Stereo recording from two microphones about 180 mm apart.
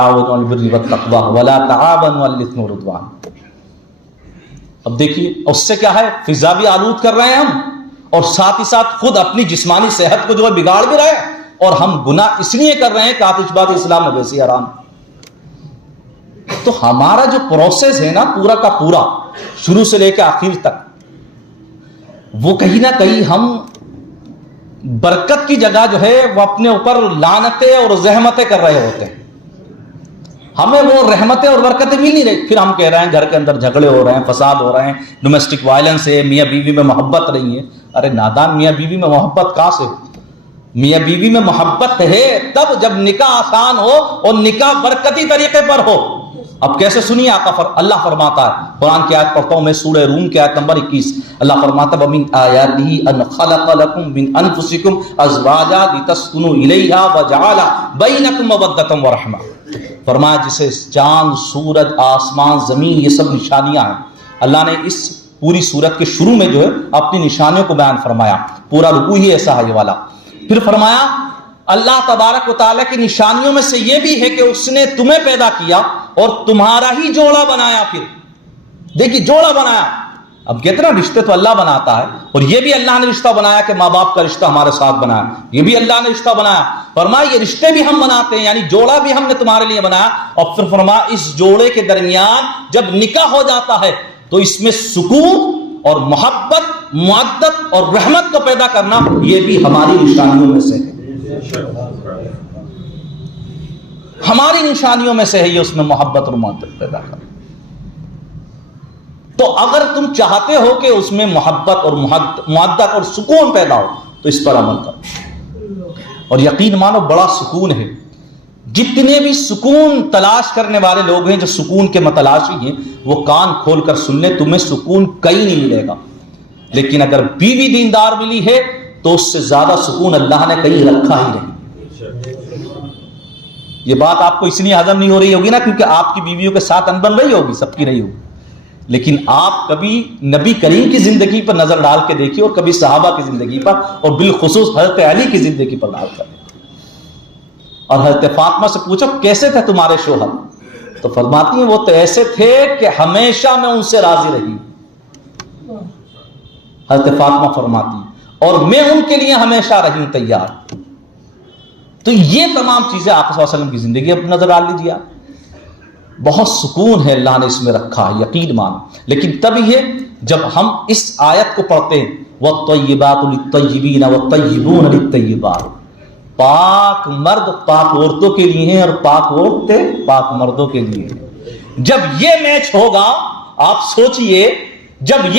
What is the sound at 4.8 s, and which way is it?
A man's voice, 25° left (ahead or behind).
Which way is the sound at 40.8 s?
25° left (ahead or behind).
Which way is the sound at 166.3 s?
20° left (ahead or behind).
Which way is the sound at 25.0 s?
25° left (ahead or behind).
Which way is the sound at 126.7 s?
30° left (ahead or behind).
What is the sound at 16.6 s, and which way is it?
A man's voice, 25° left (ahead or behind).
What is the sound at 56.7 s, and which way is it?
A man's voice, 25° left (ahead or behind).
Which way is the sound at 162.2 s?
25° left (ahead or behind).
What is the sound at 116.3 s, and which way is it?
A man's voice, 25° left (ahead or behind).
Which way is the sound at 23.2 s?
25° left (ahead or behind).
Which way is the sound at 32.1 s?
25° left (ahead or behind).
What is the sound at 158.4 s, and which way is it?
A man's voice, 25° left (ahead or behind).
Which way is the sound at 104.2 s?
25° left (ahead or behind).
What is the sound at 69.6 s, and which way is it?
A man's voice, 25° left (ahead or behind).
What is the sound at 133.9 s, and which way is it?
A man's voice, 25° left (ahead or behind).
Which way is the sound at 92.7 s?
30° left (ahead or behind).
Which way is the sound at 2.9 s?
25° left (ahead or behind).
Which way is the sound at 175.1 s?
20° left (ahead or behind).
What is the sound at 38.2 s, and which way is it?
A man's voice, 25° left (ahead or behind).